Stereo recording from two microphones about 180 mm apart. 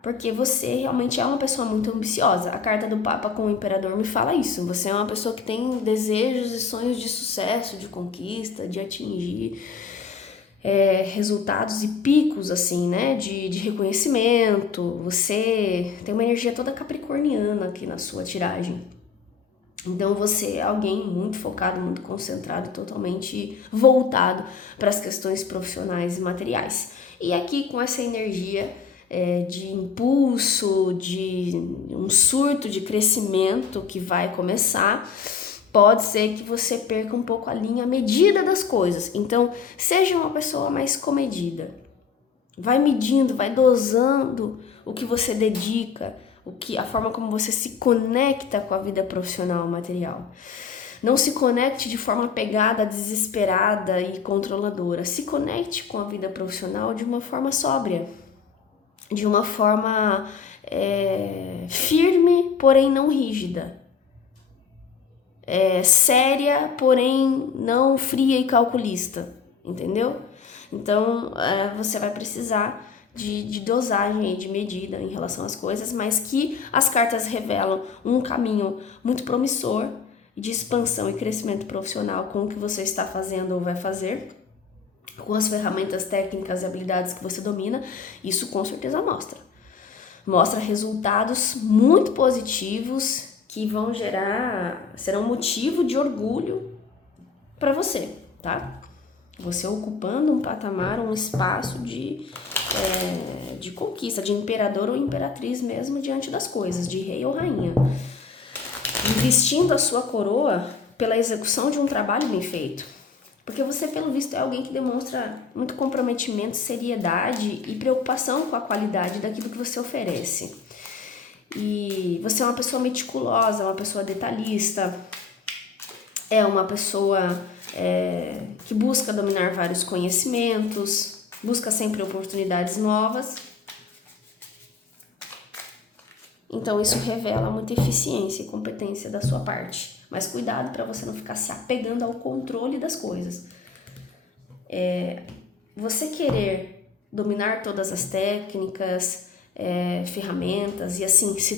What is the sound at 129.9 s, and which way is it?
Speech, 45° left (ahead or behind).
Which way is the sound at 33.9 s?
50° left (ahead or behind).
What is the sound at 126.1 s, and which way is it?
A woman's voice, 45° left (ahead or behind).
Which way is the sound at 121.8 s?
45° left (ahead or behind).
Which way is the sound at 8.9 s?
45° left (ahead or behind).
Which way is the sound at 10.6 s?
40° left (ahead or behind).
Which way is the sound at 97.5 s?
35° left (ahead or behind).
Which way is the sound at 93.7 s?
30° left (ahead or behind).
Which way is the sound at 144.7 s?
45° left (ahead or behind).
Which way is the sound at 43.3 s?
45° left (ahead or behind).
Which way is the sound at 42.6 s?
45° left (ahead or behind).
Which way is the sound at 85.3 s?
50° left (ahead or behind).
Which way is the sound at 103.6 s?
30° left (ahead or behind).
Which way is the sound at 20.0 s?
50° left (ahead or behind).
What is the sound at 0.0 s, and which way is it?
A woman's voice, 40° left (ahead or behind).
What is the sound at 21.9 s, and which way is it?
A woman's voice, 50° left (ahead or behind).